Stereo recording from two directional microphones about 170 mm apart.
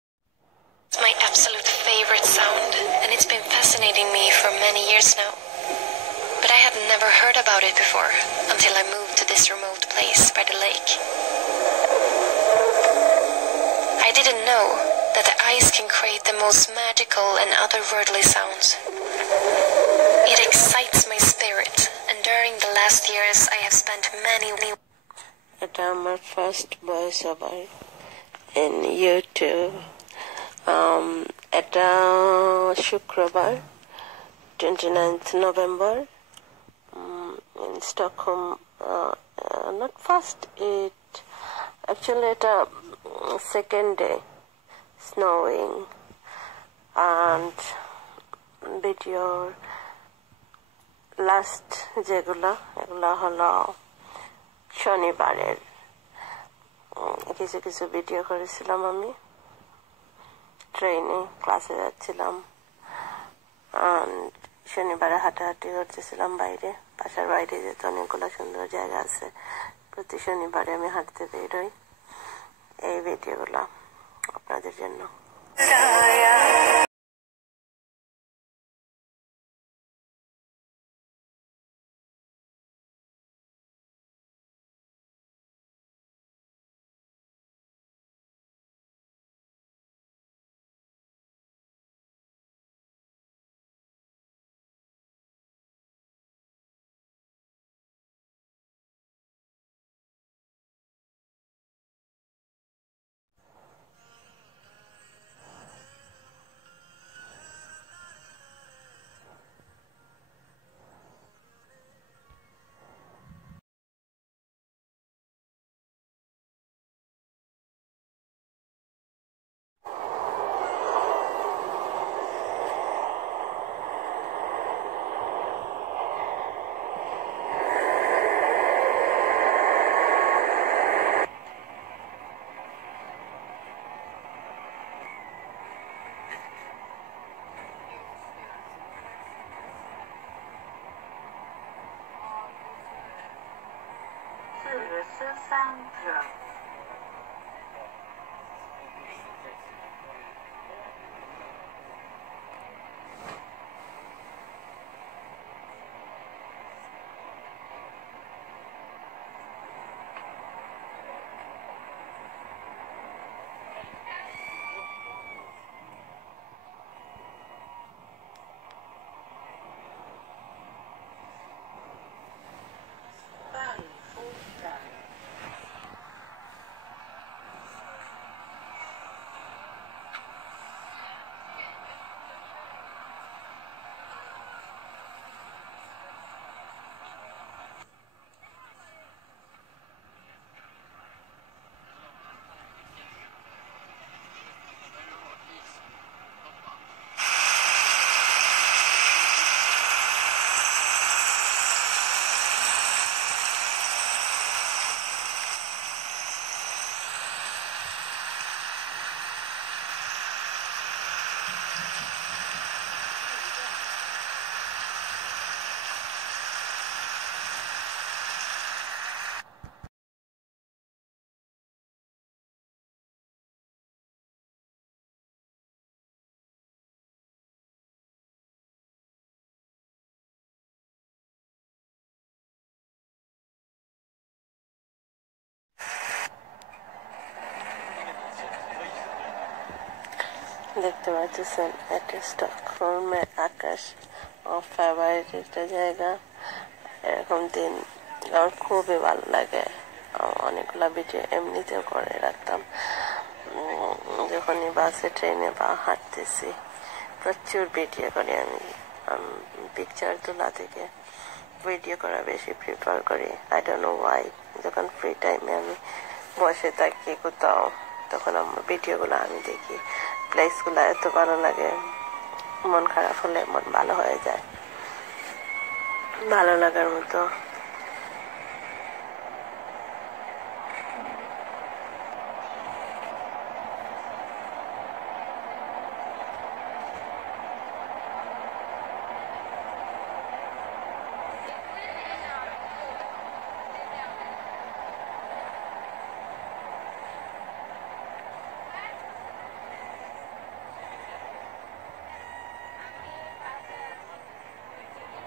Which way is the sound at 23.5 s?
55° right (ahead or behind).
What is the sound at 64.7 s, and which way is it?
Speech, 55° right (ahead or behind).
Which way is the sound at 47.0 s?
35° right (ahead or behind).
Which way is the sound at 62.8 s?
40° right (ahead or behind).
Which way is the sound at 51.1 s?
35° right (ahead or behind).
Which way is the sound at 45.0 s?
35° right (ahead or behind).